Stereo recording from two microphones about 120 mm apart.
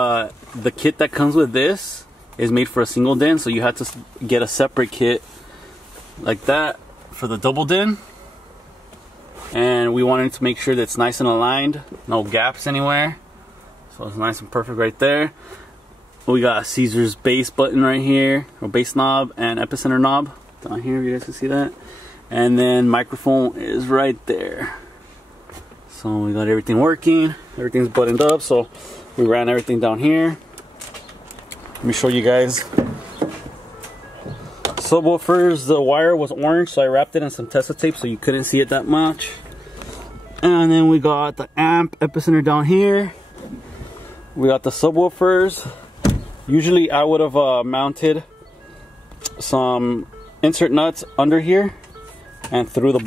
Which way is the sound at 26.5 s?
20° right (ahead or behind).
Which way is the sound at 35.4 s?
5° left (ahead or behind).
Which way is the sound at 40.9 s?
10° right (ahead or behind).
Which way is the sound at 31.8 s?
Centre (ahead or behind).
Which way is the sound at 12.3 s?
25° right (ahead or behind).